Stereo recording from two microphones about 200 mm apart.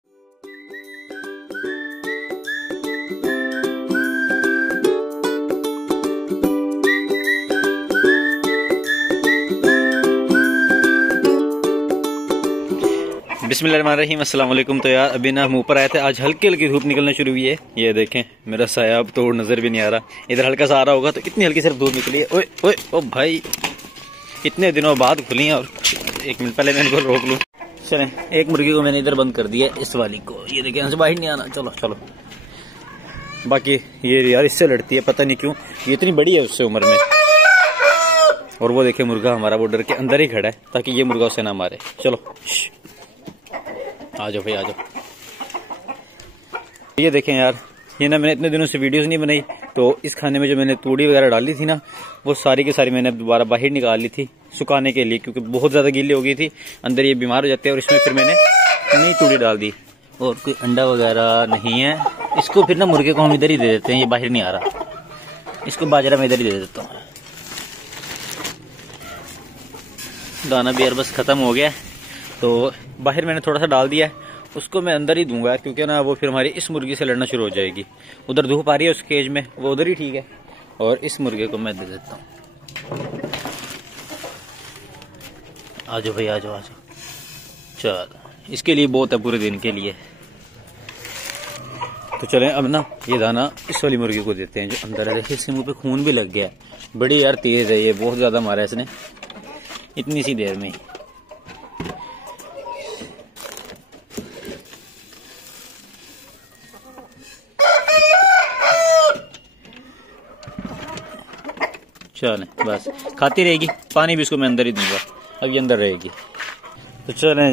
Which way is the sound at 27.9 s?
15° right (ahead or behind).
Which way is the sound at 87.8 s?
Centre (ahead or behind).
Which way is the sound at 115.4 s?
25° right (ahead or behind).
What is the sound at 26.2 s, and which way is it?
Speech, centre (ahead or behind).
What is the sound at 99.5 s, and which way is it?
Speech, 5° right (ahead or behind).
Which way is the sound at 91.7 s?
10° right (ahead or behind).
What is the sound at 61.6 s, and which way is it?
Speech, 5° right (ahead or behind).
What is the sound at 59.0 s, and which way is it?
Speech, 15° right (ahead or behind).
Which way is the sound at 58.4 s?
55° left (ahead or behind).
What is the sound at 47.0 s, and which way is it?
Speech, 10° right (ahead or behind).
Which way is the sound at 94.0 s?
10° right (ahead or behind).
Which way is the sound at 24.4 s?
Centre (ahead or behind).